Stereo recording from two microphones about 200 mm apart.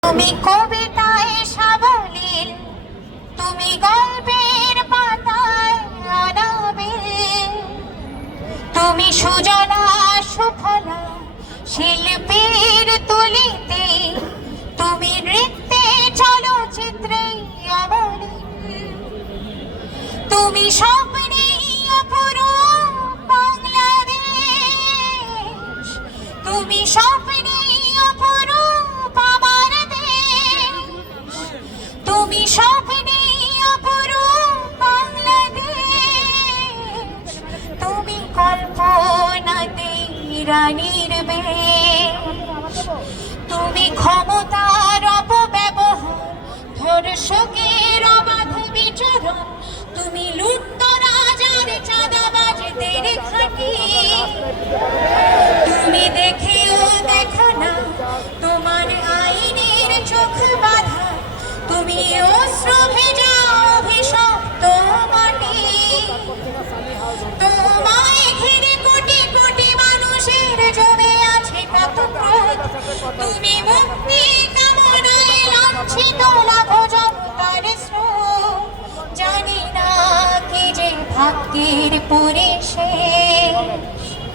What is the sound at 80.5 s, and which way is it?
Music, 15° right (ahead or behind).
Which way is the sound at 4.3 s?
5° left (ahead or behind).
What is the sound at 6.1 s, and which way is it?
Child singing, 5° left (ahead or behind).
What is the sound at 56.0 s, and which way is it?
Music, 40° right (ahead or behind).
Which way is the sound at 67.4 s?
60° right (ahead or behind).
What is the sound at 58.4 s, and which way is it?
Child singing, 60° right (ahead or behind).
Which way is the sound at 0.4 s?
10° right (ahead or behind).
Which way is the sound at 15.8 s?
5° left (ahead or behind).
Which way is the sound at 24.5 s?
5° left (ahead or behind).